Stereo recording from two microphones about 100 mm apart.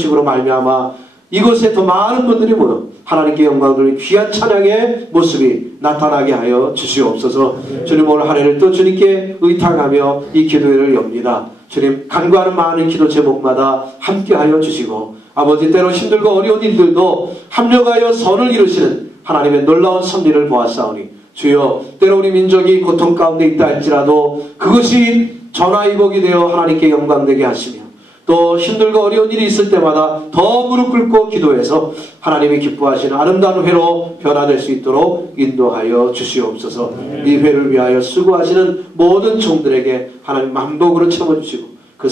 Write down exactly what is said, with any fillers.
식으로 말미암아 이곳에 더 많은 분들이 모여 하나님께 영광 돌리는 귀한 찬양의 모습이 나타나게 하여 주시옵소서. 네. 주님 오늘 한 해를 또 주님께 의탁하며 이 기도회를 엽니다. 주님 간구하는 많은 기도 제목마다 함께하여 주시고 아버지 때로 힘들고 어려운 일들도 합력하여 선을 이루시는 하나님의 놀라운 섭리를 보았사오니 주여 때로 우리 민족이 고통 가운데 있다 할지라도 그것이 전화위복이 되어 하나님께 영광되게 하시며 또 힘들고 어려운 일이 있을 때마다 더 무릎 꿇고 기도해서 하나님이 기뻐하시는 아름다운 회로 변화될 수 있도록 인도하여 주시옵소서. 네. 이 회를 위하여 수고하시는 모든 종들에게 하나님 만복으로 채워주시고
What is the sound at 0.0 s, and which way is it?
A man's voice, 20° right (ahead or behind).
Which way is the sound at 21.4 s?
20° right (ahead or behind).